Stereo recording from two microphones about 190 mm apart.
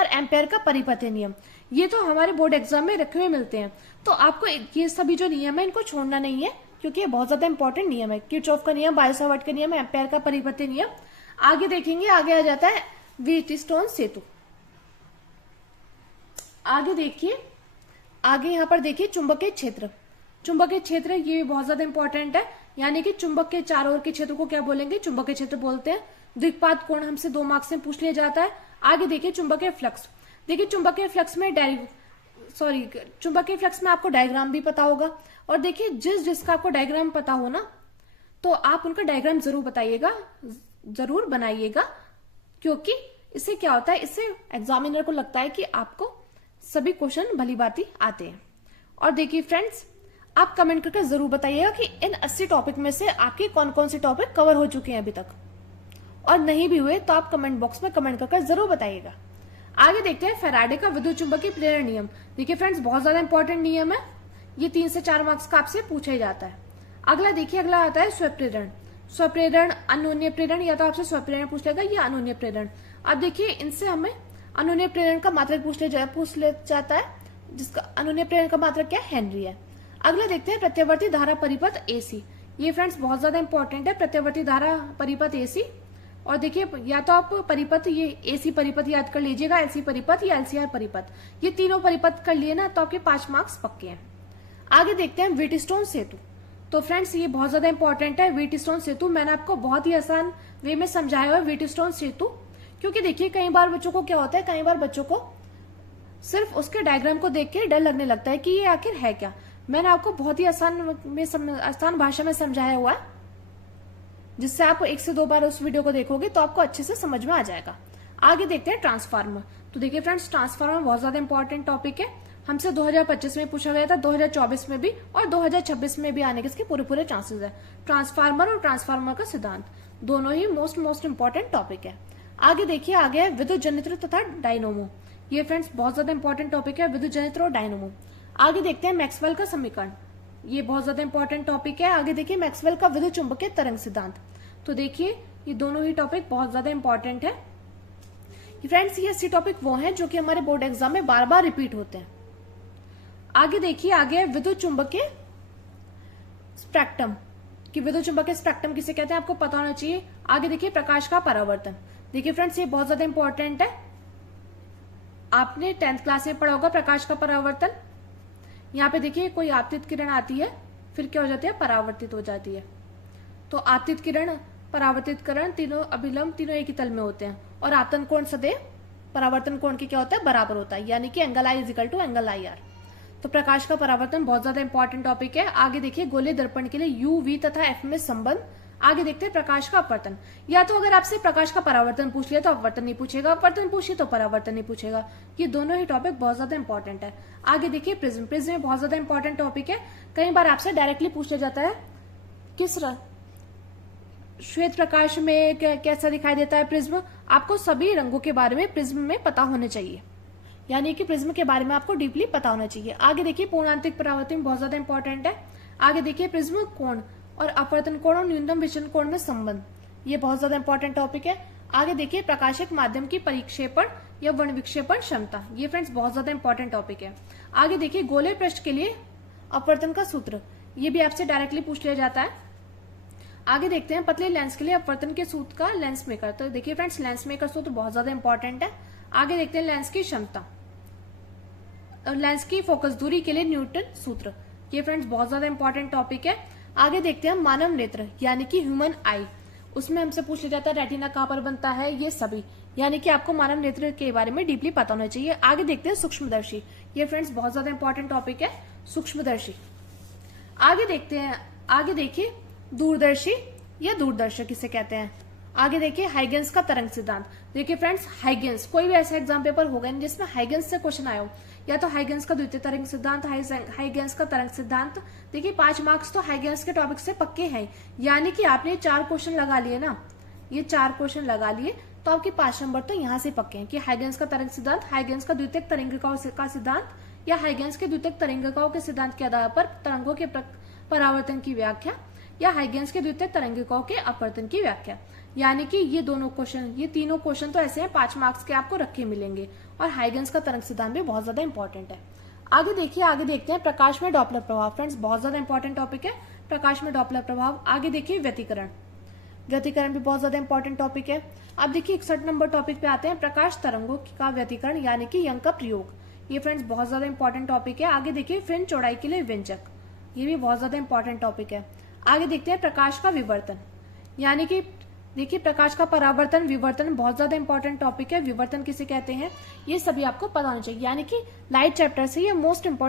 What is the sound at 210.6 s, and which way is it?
A woman's voice, 35° left (ahead or behind).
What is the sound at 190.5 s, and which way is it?
A woman's voice, 55° left (ahead or behind).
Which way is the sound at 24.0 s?
55° left (ahead or behind).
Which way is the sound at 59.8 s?
50° left (ahead or behind).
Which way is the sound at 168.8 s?
55° left (ahead or behind).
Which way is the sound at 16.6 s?
60° left (ahead or behind).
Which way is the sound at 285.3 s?
55° left (ahead or behind).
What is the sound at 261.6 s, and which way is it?
A woman's voice, 55° left (ahead or behind).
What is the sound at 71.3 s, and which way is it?
A woman's voice, 55° left (ahead or behind).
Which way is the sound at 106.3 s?
50° left (ahead or behind).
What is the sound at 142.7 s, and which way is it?
A woman's voice, 40° left (ahead or behind).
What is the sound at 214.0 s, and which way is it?
A woman's voice, 55° left (ahead or behind).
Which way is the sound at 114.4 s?
45° left (ahead or behind).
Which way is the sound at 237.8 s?
50° left (ahead or behind).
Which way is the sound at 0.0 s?
45° left (ahead or behind).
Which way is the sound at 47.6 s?
45° left (ahead or behind).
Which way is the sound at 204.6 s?
50° left (ahead or behind).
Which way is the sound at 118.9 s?
50° left (ahead or behind).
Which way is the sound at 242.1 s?
50° left (ahead or behind).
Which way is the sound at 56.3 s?
40° left (ahead or behind).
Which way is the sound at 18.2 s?
45° left (ahead or behind).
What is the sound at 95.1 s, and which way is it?
A woman's voice, 45° left (ahead or behind).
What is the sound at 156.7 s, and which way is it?
A woman's voice, 45° left (ahead or behind).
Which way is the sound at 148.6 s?
45° left (ahead or behind).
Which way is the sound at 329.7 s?
30° left (ahead or behind).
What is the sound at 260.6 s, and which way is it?
A woman's voice, 55° left (ahead or behind).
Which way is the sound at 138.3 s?
30° left (ahead or behind).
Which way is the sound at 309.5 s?
40° left (ahead or behind).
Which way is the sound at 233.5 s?
50° left (ahead or behind).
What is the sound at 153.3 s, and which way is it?
A woman's voice, 50° left (ahead or behind).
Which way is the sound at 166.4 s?
55° left (ahead or behind).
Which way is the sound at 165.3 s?
55° left (ahead or behind).